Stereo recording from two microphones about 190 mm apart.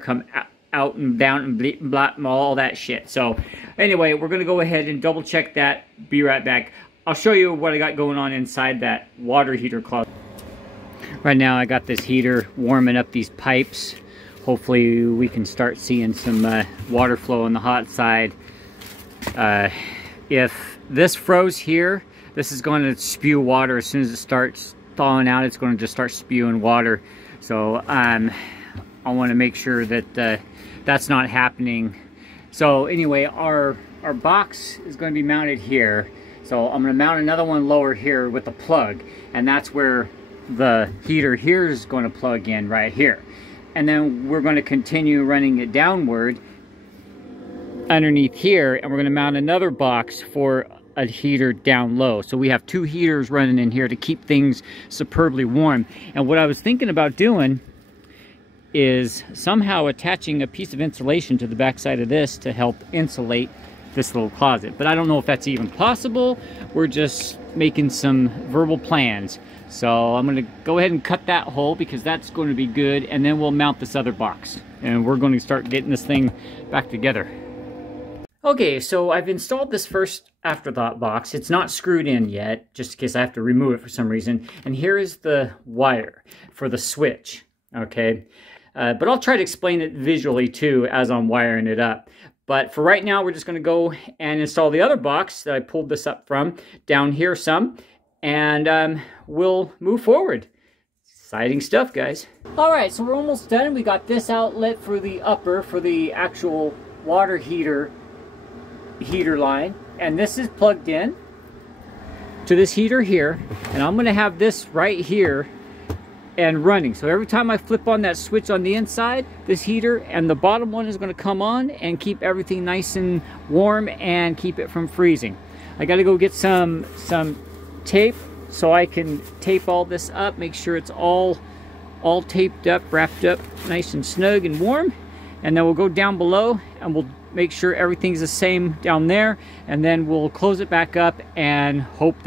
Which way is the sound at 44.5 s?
10° left (ahead or behind).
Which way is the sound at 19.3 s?
5° right (ahead or behind).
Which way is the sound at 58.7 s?
10° left (ahead or behind).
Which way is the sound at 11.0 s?
Centre (ahead or behind).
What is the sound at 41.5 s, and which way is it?
Speech, 20° left (ahead or behind).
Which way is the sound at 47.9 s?
5° right (ahead or behind).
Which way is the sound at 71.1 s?
Centre (ahead or behind).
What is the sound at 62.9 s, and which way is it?
Speech, 20° left (ahead or behind).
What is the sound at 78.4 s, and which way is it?
Speech, centre (ahead or behind).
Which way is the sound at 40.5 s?
5° left (ahead or behind).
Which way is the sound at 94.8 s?
5° right (ahead or behind).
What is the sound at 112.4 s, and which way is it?
Speech, centre (ahead or behind).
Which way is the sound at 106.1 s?
10° right (ahead or behind).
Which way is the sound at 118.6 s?
5° left (ahead or behind).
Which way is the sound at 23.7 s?
Centre (ahead or behind).